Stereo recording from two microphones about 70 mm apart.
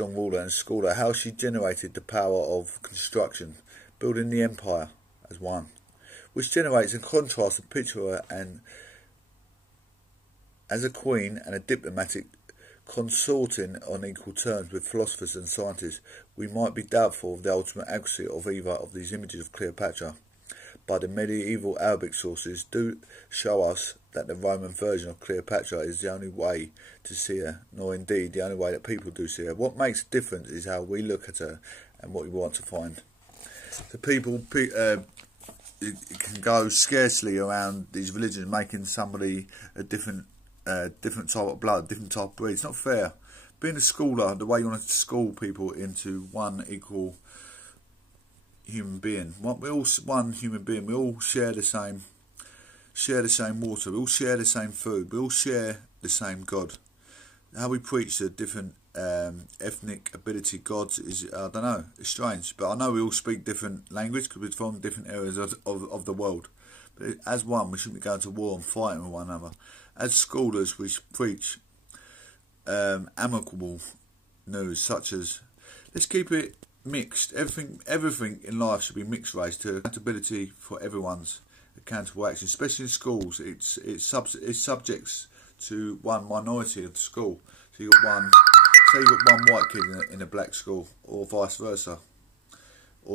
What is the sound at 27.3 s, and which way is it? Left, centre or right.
Speech, centre.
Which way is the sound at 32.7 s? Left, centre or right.
Left.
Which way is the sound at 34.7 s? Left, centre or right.
Left.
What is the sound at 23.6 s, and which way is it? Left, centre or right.
Speech, right.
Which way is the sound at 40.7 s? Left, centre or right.
Left.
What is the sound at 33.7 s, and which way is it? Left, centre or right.
Speech, left.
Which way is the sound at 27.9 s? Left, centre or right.
Left.